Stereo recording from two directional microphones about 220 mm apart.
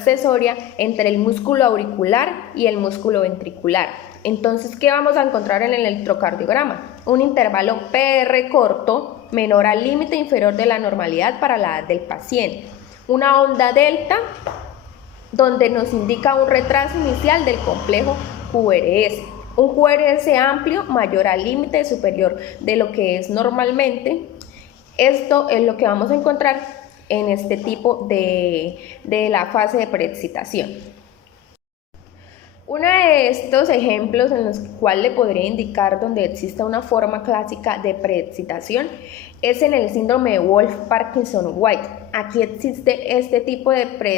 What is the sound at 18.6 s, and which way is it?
A woman's voice, 10° left (ahead or behind).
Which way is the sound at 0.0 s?
10° left (ahead or behind).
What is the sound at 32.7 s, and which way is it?
A woman's voice, 10° left (ahead or behind).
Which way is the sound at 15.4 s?
20° left (ahead or behind).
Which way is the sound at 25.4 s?
10° left (ahead or behind).